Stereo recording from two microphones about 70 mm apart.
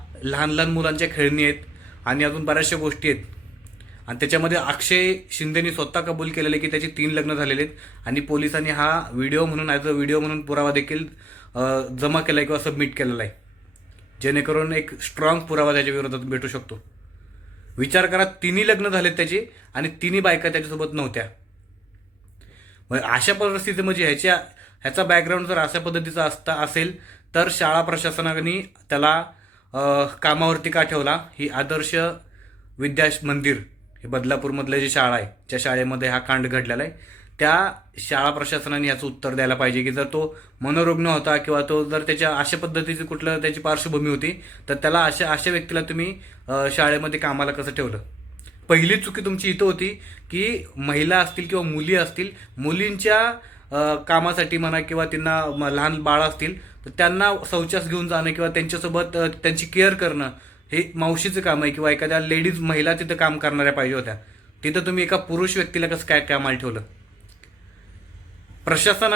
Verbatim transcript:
लहान लहान मुलांच्या खेळणी आहेत आणि अजून बऱ्याचशा गोष्टी आहेत. आणि त्याच्यामध्ये अक्षय शिंदेनी स्वतः कबूल केलेले की त्याची तीन लग्न झालेले आहेत आणि पोलिसांनी हा व्हिडिओ म्हणून ॲज अ व्हिडिओ म्हणून पुरावा देखील जमा केला आहे किंवा सबमिट केलेला आहे, जेणेकरून एक स्ट्रॉंग पुरावा त्याच्या विरोधात भेटू शकतो. विचार करा, तिन्ही लग्न झालेत त्याचे आणि तिन्ही बायका त्याच्यासोबत नव्हत्या. मग अशा परिस्थितीमध्ये ह्याच्या ह्याचा बॅकग्राऊंड जर अशा पद्धतीचा असता असेल तर शाळा प्रशासनाने त्याला कामावरती का ठेवला? ही आदर्श विद्या मंदिर हे बदलापूरमधलं जे शाळा आहे, ज्या शाळेमध्ये हा कांड घडलेला आहे, त्या शाळा प्रशासनाने याचं उत्तर द्यायला पाहिजे की जर तो मनोरुग्ण होता किंवा तो जर त्याच्या अशा पद्धतीची कुठलं त्याची पार्श्वभूमी होती तर त्याला अशा अशा व्यक्तीला तुम्ही शाळेमध्ये कामाला कसं ठेवलं? पहिली चुकी तुमची इथं होती की महिला असतील किंवा मुली असतील, मुलींच्या कामासाठी म्हणा किंवा त्यांना लहान बाळ असतील तर त्यांना शौचास घेऊन जाणं किंवा त्यांच्यासोबत त्यांची केअर करणं हे मावशीचं काम आहे किंवा एखाद्या लेडीज महिला तिथं काम करणाऱ्या पाहिजे होत्या. तिथं तुम्ही एका पुरुष व्यक्तीला कसं काय कामाला ठेवलं? प्रशासना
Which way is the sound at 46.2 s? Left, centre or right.
Left.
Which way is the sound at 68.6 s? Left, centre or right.
Left.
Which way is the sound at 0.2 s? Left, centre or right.
Left.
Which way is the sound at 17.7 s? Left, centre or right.
Centre.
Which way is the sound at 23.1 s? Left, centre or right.
Left.